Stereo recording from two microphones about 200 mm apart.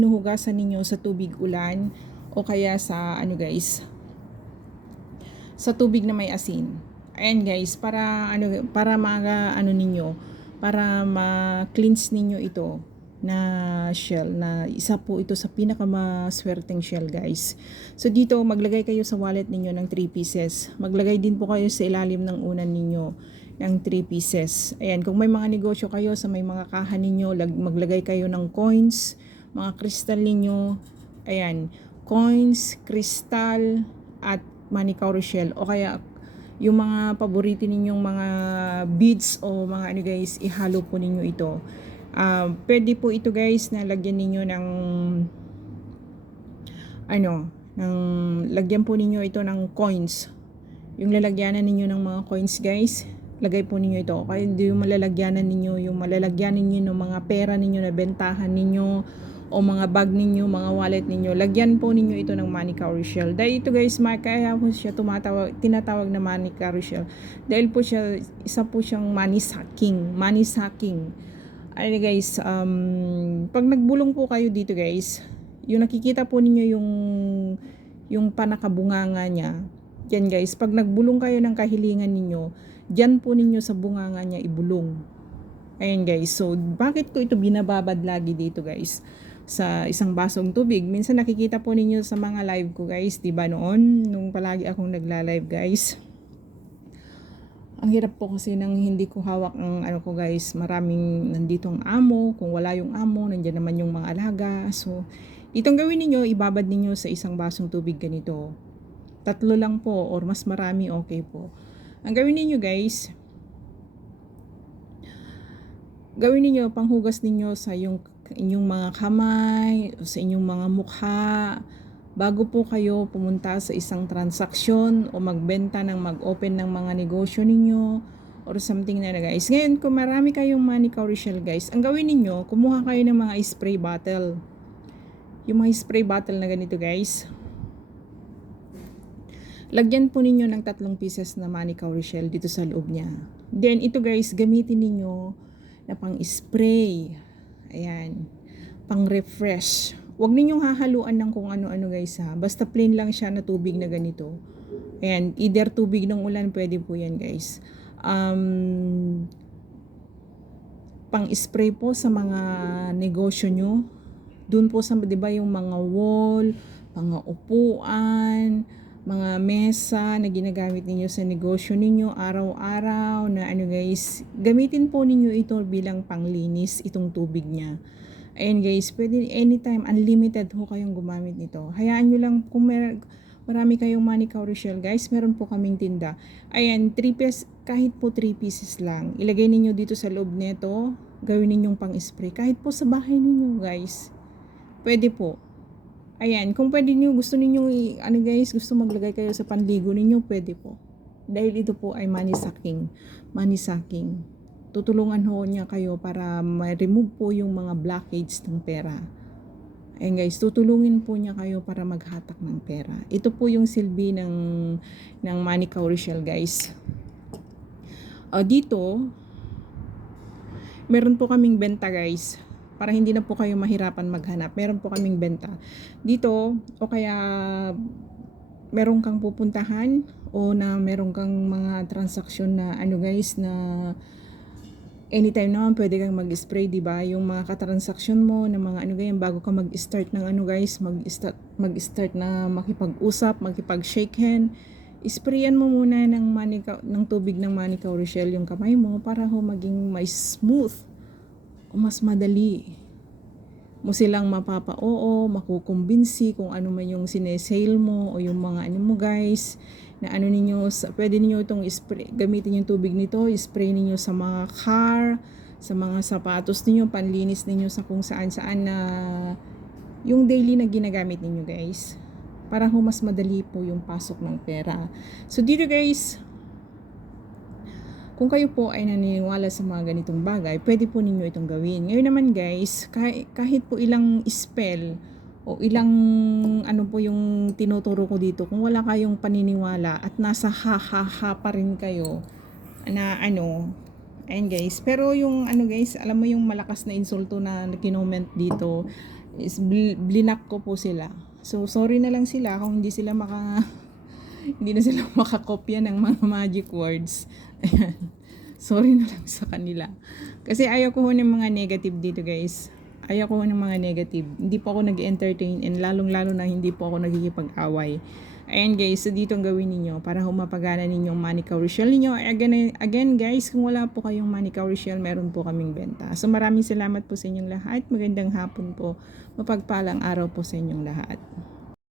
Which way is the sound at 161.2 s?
15° right (ahead or behind).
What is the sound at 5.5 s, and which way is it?
A woman's voice, 20° right (ahead or behind).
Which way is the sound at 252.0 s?
15° right (ahead or behind).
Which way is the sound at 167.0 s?
20° right (ahead or behind).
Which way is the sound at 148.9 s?
20° right (ahead or behind).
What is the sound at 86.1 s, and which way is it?
A woman's voice, 10° right (ahead or behind).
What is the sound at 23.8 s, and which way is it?
A woman's voice, 20° right (ahead or behind).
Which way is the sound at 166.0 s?
15° right (ahead or behind).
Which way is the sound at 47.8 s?
15° right (ahead or behind).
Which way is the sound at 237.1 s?
15° right (ahead or behind).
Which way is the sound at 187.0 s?
15° right (ahead or behind).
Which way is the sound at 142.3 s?
15° right (ahead or behind).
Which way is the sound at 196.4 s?
15° right (ahead or behind).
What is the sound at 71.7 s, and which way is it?
A woman's voice, 15° right (ahead or behind).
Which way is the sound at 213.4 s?
15° right (ahead or behind).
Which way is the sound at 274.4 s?
25° right (ahead or behind).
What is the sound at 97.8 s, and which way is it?
A woman's voice, 20° right (ahead or behind).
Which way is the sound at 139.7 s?
15° right (ahead or behind).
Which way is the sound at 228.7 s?
15° right (ahead or behind).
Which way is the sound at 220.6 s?
20° right (ahead or behind).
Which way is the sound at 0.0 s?
25° right (ahead or behind).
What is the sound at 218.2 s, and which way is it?
A woman's voice, 15° right (ahead or behind).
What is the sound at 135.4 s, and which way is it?
A woman's voice, 15° right (ahead or behind).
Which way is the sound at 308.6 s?
15° right (ahead or behind).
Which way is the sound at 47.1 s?
15° right (ahead or behind).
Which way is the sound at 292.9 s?
30° right (ahead or behind).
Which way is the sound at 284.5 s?
15° right (ahead or behind).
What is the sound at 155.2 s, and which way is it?
A woman's voice, 15° right (ahead or behind).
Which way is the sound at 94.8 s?
15° right (ahead or behind).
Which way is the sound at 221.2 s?
25° right (ahead or behind).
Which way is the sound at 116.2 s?
15° right (ahead or behind).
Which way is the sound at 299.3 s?
25° right (ahead or behind).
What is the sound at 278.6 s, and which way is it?
Speech, 15° right (ahead or behind).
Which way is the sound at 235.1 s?
15° right (ahead or behind).